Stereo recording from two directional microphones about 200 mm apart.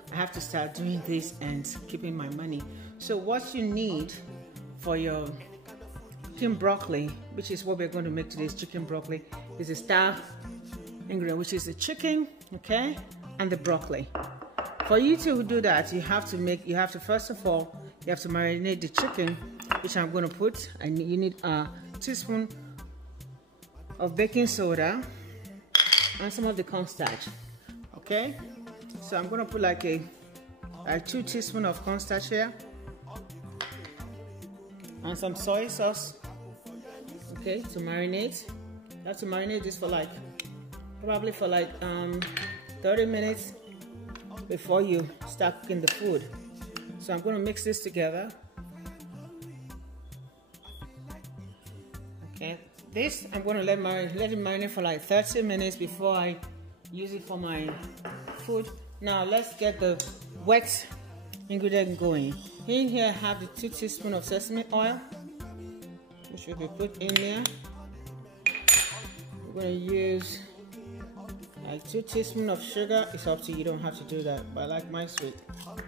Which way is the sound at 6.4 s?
45° right (ahead or behind).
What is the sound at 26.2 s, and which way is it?
Speech, 50° right (ahead or behind).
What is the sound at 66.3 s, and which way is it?
Speech, 60° right (ahead or behind).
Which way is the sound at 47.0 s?
55° right (ahead or behind).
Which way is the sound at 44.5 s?
60° right (ahead or behind).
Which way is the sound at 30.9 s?
50° right (ahead or behind).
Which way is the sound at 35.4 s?
45° right (ahead or behind).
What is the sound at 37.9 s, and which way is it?
Speech, 65° right (ahead or behind).